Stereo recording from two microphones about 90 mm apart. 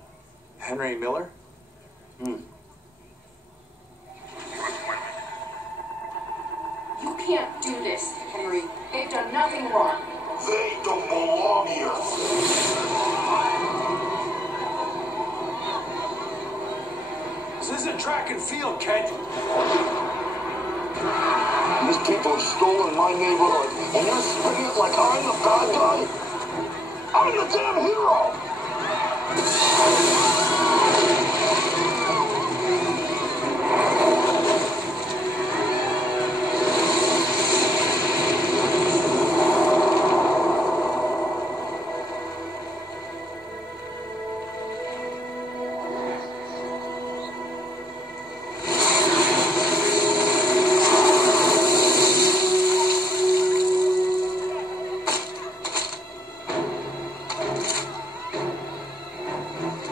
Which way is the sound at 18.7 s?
30° left (ahead or behind).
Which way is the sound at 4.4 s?
15° right (ahead or behind).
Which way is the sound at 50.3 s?
50° left (ahead or behind).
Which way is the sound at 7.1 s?
15° right (ahead or behind).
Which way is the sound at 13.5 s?
15° right (ahead or behind).